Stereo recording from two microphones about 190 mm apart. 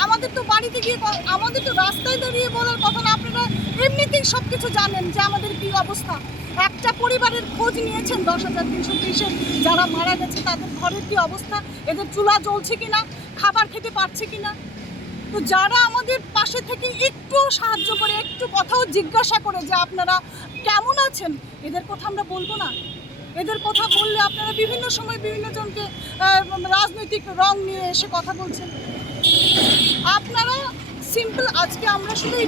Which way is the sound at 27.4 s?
30° left (ahead or behind).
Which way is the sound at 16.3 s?
30° left (ahead or behind).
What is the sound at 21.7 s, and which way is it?
Speech, 5° left (ahead or behind).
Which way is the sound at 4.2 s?
25° left (ahead or behind).